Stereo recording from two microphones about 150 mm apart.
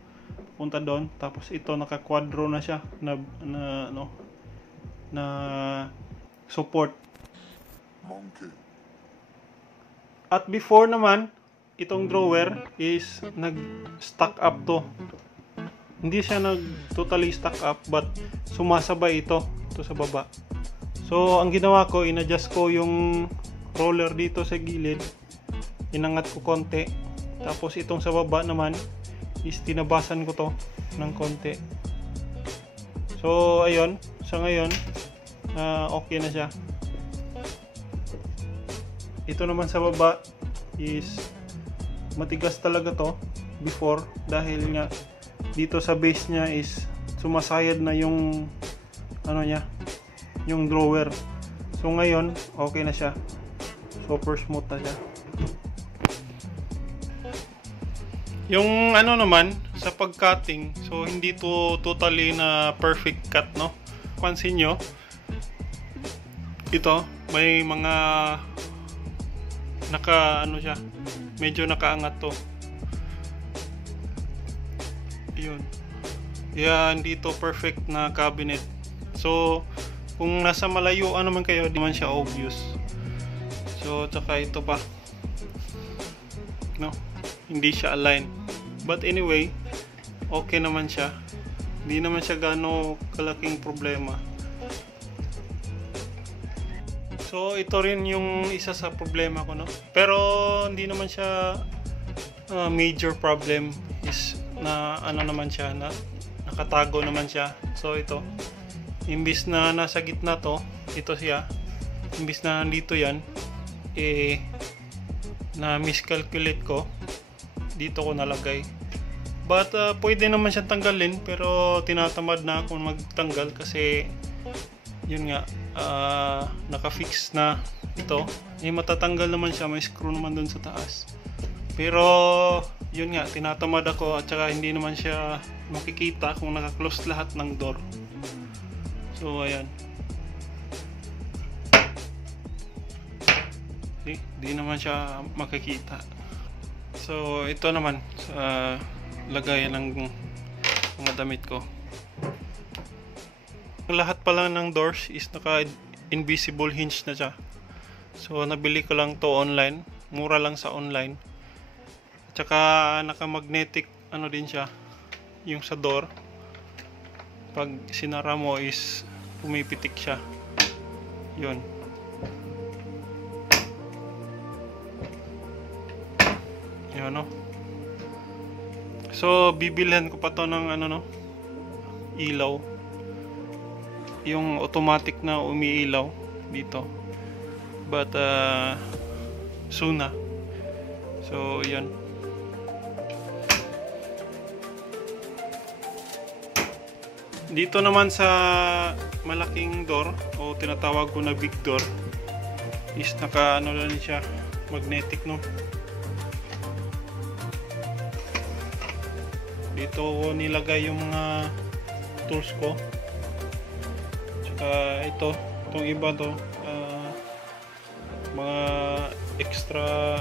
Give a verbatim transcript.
punta doon. Tapos ito naka-quadro na siya na na ano na support. Monkey. At before naman itong drawer is nag-stack up to. Hindi siya nag totally stack up but sumasabay ito ito sa baba. So ang ginawa ko, in-adjust ko yung roller dito sa gilid. Inangat ko konti. Tapos itong sa baba naman is tinabasan ko to ng konti. So ayun, sa ngayon uh, okay na siya. Ito naman sa baba is matigas talaga to before dahil nga dito sa base niya is sumasayad na yung ano niya, yung drawer. So ngayon okay na siya. Super smooth na siya. Yung ano naman sa pag-cutting, so hindi to totally na perfect cut, no? Pansin nyo, ito may mga naka ano siya, medyo nakaangat to. Yun. Yan, dito perfect na cabinet. So kung nasa malayuan naman kayo, di man siya obvious. So tsaka ito pa, no, hindi siya align. But anyway, okay naman siya. Hindi naman siya gaano kalaking problema. So ito rin yung isa sa problema ko, no. Pero hindi naman siya uh, major problem. Is na ano naman siya, na nakatago naman siya. So ito, imbis na nasa gitna to, ito siya. Imbis na nandito yan, eh na miscalculate ko, dito ko nalagay. But uh, pwede naman siyang tanggalin, pero tinatamad na akong magtanggal kasi yun nga, uh, naka-fix na ito. Eh matatanggal naman siya, may screw naman dun sa taas. Pero yun nga, tinatamad ako at saka hindi naman siya makikita kung naka-close lahat ng door. So ayan. See? Di naman siya makikita. So ito naman sa uh, lagayan ng mga damit ko. Lahat pala ng doors is naka invisible hinge na siya. So nabili ko lang to online, mura lang sa online. At saka naka magnetic ano din siya, yung sa door. Pag sinara mo is pumipitik siya. Yun. Yun, no? So bibilhan ko pa to ng ano, no, ilaw, yung automatic na umiilaw dito, but uh, soon na. So yan. Dito naman sa malaking door o tinatawag ko na big door is naka ano lang siya, magnetic, no. Dito ko nilagay yung mga tools ko. Tsaka ito, itong iba to, uh, mga extra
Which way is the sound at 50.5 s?
20° left (ahead or behind).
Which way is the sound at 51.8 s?
15° left (ahead or behind).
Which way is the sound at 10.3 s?
5° left (ahead or behind).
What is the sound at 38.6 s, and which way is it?
Music, centre (ahead or behind).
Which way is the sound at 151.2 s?
5° right (ahead or behind).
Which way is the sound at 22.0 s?
5° left (ahead or behind).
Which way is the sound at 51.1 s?
Centre (ahead or behind).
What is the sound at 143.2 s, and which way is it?
Music, centre (ahead or behind).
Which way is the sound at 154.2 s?
Centre (ahead or behind).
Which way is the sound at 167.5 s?
Centre (ahead or behind).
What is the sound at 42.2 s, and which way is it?
Speech, 20° left (ahead or behind).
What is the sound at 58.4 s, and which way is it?
Speech, centre (ahead or behind).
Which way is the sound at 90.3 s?
5° right (ahead or behind).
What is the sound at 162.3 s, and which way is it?
Speech, centre (ahead or behind).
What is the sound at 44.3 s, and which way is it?
Speech, 15° left (ahead or behind).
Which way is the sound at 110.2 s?
5° right (ahead or behind).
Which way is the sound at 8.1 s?
Centre (ahead or behind).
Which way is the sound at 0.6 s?
Centre (ahead or behind).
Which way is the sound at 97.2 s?
5° right (ahead or behind).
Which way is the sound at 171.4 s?
Centre (ahead or behind).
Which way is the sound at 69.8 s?
Centre (ahead or behind).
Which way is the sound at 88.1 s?
Centre (ahead or behind).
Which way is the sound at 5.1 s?
5° left (ahead or behind).